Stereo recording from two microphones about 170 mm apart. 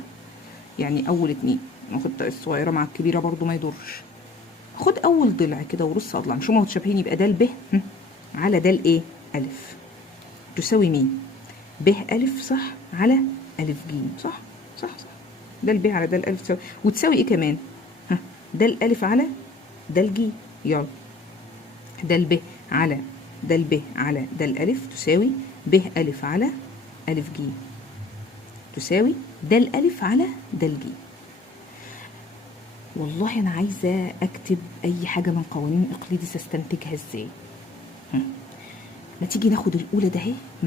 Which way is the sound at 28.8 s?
60° left (ahead or behind).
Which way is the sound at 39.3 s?
60° left (ahead or behind).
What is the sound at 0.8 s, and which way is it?
A woman's voice, 65° left (ahead or behind).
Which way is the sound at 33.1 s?
50° left (ahead or behind).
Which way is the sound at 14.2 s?
55° left (ahead or behind).